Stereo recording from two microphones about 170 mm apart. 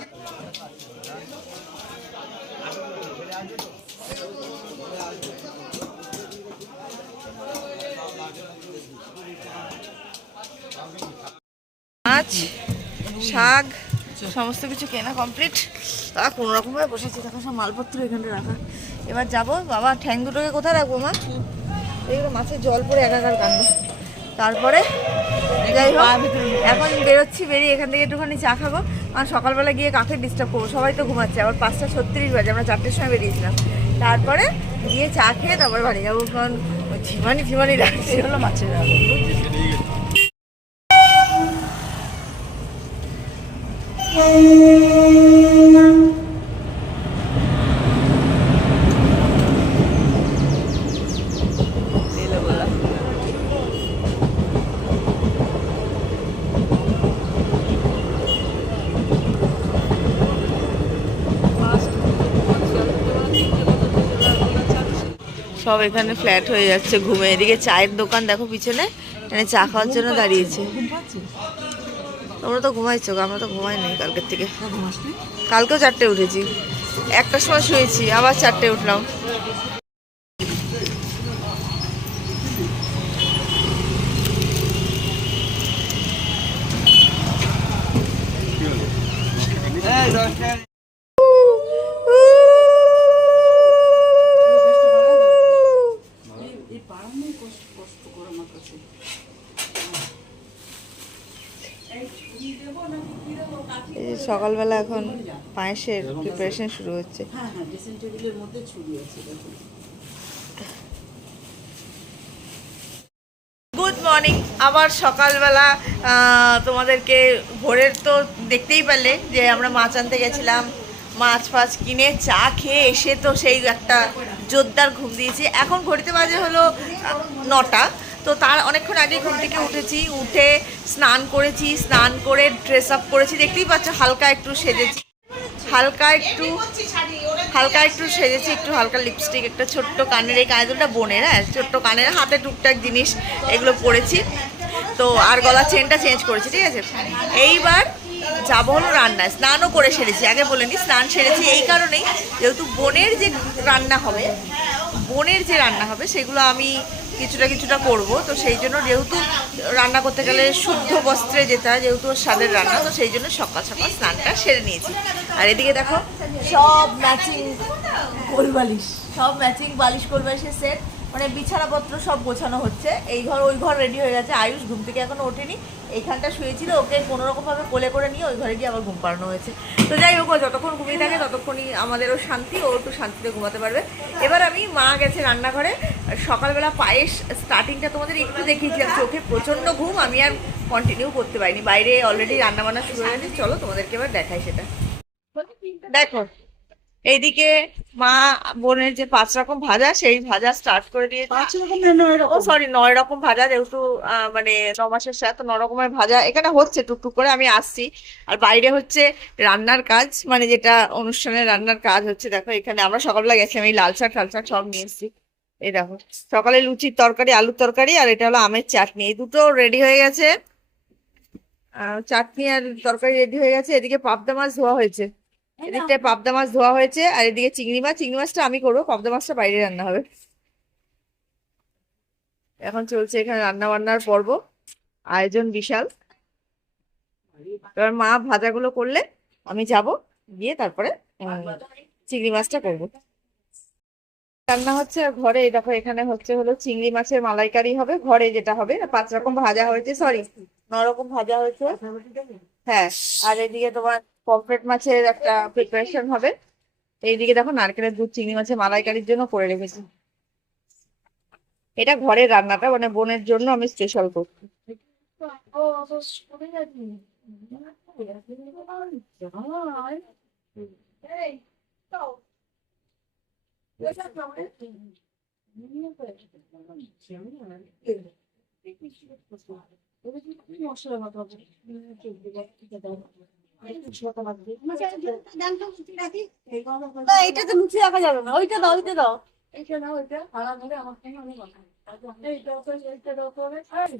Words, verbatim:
মাছ শাক সমস্ত কিছু কেনা কমপ্লিট। তা কোনো রকমভাবে বসেছি, তখন সব মালপত্র এখানে রাখা। এবার যাবো। বাবা ঠ্যাং দুটোকে কোথায় রাখবো মা? এইগুলো মাছের জল পরে একাকার কাণ্ড। তারপরে যাই হোক এখন বেরোচ্ছি, বেরিয়ে এখান থেকে একটুখানি চা খাবো। আর সকালবেলা গিয়ে কাকে ডিস্টার্ব করবো, সবাই তো ঘুমাচ্ছে। আবার পাঁচটা ছত্রিশ বাজে, আমরা চারটের সময় বেরিয়েছিলাম। তারপরে গিয়ে চা খেয়ে তারপরে বাড়ি যাবো, কারণ ঝিমানি ঝিমানি লাগছে হলো মাছের। সব এখানে ফ্ল্যাট হয়ে যাচ্ছে ঘুমে। এদিকে চায়ের দোকান দেখো পিছনে, এখানে চা খাওয়ার জন্য দাঁড়িয়েছে। তোমরা তো ঘুমাইছো, আমরা তো ঘুমাই নাই কালকের থেকে। কালকেও চারটে উঠেছি, একটার সময় শুয়েছি, আবার চারটে উঠলাম। সকালবেলা এখন পায়েসের প্রিপারেশন শুরু হচ্ছে। হ্যাঁ হ্যাঁ ড্রেসিং টেবিলের মধ্যে ছুরি আছে। Good morning. আবার সকালবেলা তোমাদেরকে ভোরের তো দেখতেই পারলে যে আমরা মাছ আনতে গেছিলাম, মাছ ফাছ কিনে চা খেয়ে এসে তো সেই একটা জোরদার ঘুম দিয়েছি। এখন ঘড়িতে বাজে হলো নটা। তো তার অনেকক্ষণ আগে ঘুম থেকে উঠেছি, উঠে স্নান করেছি, স্নান করে ড্রেস আপ করেছি। দেখতেই পাচ্ছ হালকা একটু সেজেছি, হালকা একটু হালকা একটু সেজেছি, একটু হালকা লিপস্টিক, একটা ছোট্ট কানের, এই কানের দুলটা বোনের, হ্যাঁ ছোট্ট কানের, হাতে টুকটাক জিনিস এগুলো পরেছি। তো আর গলা চেনটা চেঞ্জ করেছি, ঠিক আছে। এইবার যাবো হলো রান্নায়। স্নানও করে সেরেছি, আগে বলে নি স্নান সেরেছি এই কারণেই, যেহেতু বোনের যে রান্না হবে বোনের যে রান্না হবে সেগুলো আমি কিছুটা কিছুটা করব। তো সেই জন্য যেহেতু রান্না করতে গেলে শুদ্ধ বস্ত্রে যেতে হয়, যেহেতু স্বাদের রান্না, তো সেই জন্য সকাল সকাল স্নানটা সেরে নিয়েছি। আর এদিকে দেখো সব ম্যাচিং কোলবালিশ, সব ম্যাচিং বালিশ কোলবালিশের সেট, মানে বিছানাপত্র সব গোছানো হচ্ছে। এই ঘর ওই ঘর রেডি হয়ে গেছে। আয়ুষ ঘুম থেকে এখনও ওঠেনি, এইখানটা শুয়েছিল, ওকে কোনোরকমভাবে কোলে করে নিয়ে ওই ঘরে গিয়ে আবার ঘুম পাড়ানো হয়েছে। তো যাই হোক, যতক্ষণ ঘুমিয়ে থাকে ততক্ষণই আমাদেরও শান্তি, ও একটু শান্তিতে ঘুমাতে পারবে। এবার আমি মা গেছে রান্নাঘরে। সকালবেলা পায়েস স্টার্টিংটা তোমাদের একটু দেখিয়েছিলাম, চোখে প্রচণ্ড ঘুম, আমি আর কন্টিনিউ করতে পারিনি। বাইরে অলরেডি রান্নাবান্না শুরু হয়ে গেছে, চলো তোমাদেরকে এবার দেখাই সেটা। দেখো এইদিকে মা বোনের যে পাঁচ রকম ভাজা, সেই ভাজা স্টার্ট করে দিয়েছে। ও সরি নয় রকম ভাজা, যেহেতু মানে ন মাসের সাথে ন রকমের ভাজা এখানে হচ্ছে টুকটুক করে। আমি আসছি, আর বাইরে হচ্ছে রান্নার কাজ, মানে যেটা অনুষ্ঠানের রান্নার কাজ হচ্ছে। দেখো এখানে আমরা সকালবেলা গেছিলাম, এই লাল শাক টাল শাক সব নিয়ে এসেছি। এই দেখো সকালে লুচির তরকারি, আলুর তরকারি, আর এটা হলো আমের চাটনি, এই দুটো রেডি হয়ে গেছে। চাটনি আর তরকারি রেডি হয়ে গেছে। এদিকে পাবদা মাছ ধোয়া হয়েছে, এদিকটায় পাবদা মাছ ধোয়া হয়েছে, আর এদিকে চিংড়ি মাছ। চিংড়ি মাছটা আমি করবো, পাবদা মাছটা বাইরে রান্না হবে। এখন চলছে এখানে রান্না বান্নার পর্ব, আয়োজন বিশাল। এবার মা ভাজাগুলো করলে আমি যাব, গিয়ে তারপরে চিংড়ি মাছটা করবো। রান্না হচ্ছে আর ঘরে দেখো এখানে হচ্ছে হলো চিংড়ি মাছের মালাইকারি হবে ঘরে, যেটা হবে। পাঁচ রকম ভাজা হয়েছে, সরি ন রকম ভাজা হয়েছে, হ্যাঁ। আর এদিকে তোমার পমফ্রেট মাছের একটা প্রিপারেশন হবে। এইদিকে দেখো নারকেলের দুধ চিংড়ি মাছের মালাইকারির জন্য করে রেখেছি। এটা ঘরের রান্নাটা, মানে বোনের জন্য আমি স্পেশাল করছি। এইটা তো লুচি রাখা যাবে না, ওইটা দাও, ওইটা দাও, এইটা না, ওইটা ভাড়া ধরে আমার সঙ্গে অনেক কথা।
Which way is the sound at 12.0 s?
Centre (ahead or behind).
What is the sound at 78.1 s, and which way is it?
Speech, centre (ahead or behind).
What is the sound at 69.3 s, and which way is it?
Speech, 15° right (ahead or behind).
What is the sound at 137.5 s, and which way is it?
A woman's voice, 5° left (ahead or behind).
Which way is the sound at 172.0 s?
15° left (ahead or behind).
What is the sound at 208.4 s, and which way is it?
A woman's voice, 10° left (ahead or behind).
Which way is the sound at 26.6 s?
20° left (ahead or behind).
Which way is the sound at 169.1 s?
20° left (ahead or behind).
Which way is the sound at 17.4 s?
20° left (ahead or behind).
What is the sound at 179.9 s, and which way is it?
A woman's voice, 10° left (ahead or behind).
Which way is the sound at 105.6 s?
5° left (ahead or behind).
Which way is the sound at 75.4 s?
10° right (ahead or behind).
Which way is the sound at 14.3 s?
Centre (ahead or behind).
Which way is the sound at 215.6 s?
Centre (ahead or behind).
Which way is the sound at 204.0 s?
5° left (ahead or behind).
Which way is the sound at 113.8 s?
Centre (ahead or behind).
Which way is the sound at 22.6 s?
35° right (ahead or behind).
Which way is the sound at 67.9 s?
5° right (ahead or behind).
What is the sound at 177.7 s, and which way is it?
Speech, 5° left (ahead or behind).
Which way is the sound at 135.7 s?
10° left (ahead or behind).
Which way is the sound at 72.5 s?
20° right (ahead or behind).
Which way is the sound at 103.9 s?
5° left (ahead or behind).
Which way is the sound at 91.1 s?
5° right (ahead or behind).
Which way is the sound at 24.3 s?
5° left (ahead or behind).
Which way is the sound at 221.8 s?
Centre (ahead or behind).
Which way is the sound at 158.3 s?
10° left (ahead or behind).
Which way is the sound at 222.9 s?
15° left (ahead or behind).